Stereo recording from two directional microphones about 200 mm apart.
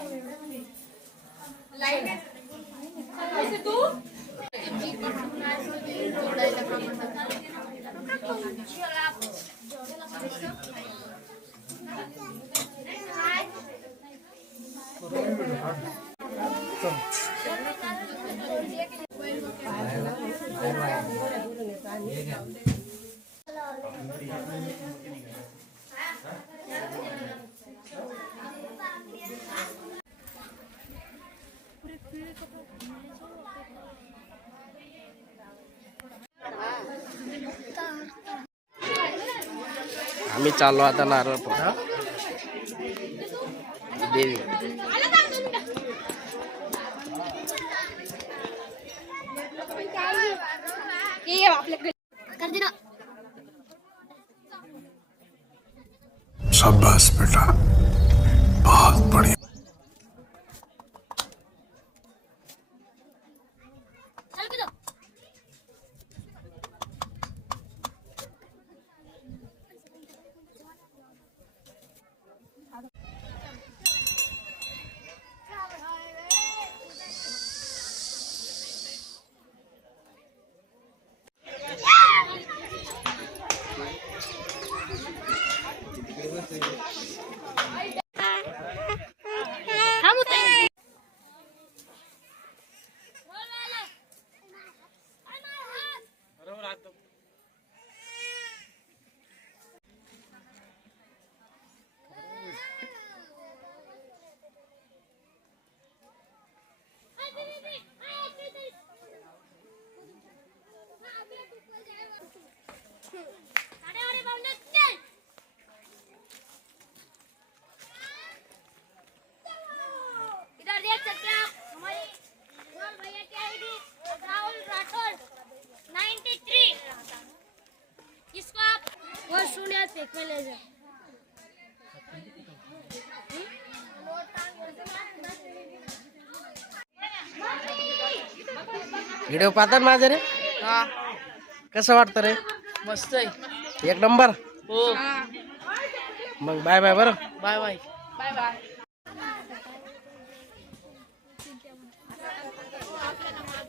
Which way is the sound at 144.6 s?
20° left (ahead or behind).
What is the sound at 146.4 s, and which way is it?
Speech, 10° right (ahead or behind).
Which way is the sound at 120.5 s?
15° left (ahead or behind).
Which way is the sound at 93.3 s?
25° right (ahead or behind).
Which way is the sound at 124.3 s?
15° left (ahead or behind).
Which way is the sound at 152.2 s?
30° right (ahead or behind).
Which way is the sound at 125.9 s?
30° left (ahead or behind).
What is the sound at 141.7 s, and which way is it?
Speech, 10° right (ahead or behind).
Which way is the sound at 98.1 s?
50° left (ahead or behind).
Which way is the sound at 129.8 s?
20° right (ahead or behind).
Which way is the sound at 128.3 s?
30° left (ahead or behind).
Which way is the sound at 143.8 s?
10° right (ahead or behind).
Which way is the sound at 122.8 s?
Centre (ahead or behind).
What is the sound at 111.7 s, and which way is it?
Children playing, 45° right (ahead or behind).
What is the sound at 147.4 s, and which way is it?
Speech, 15° left (ahead or behind).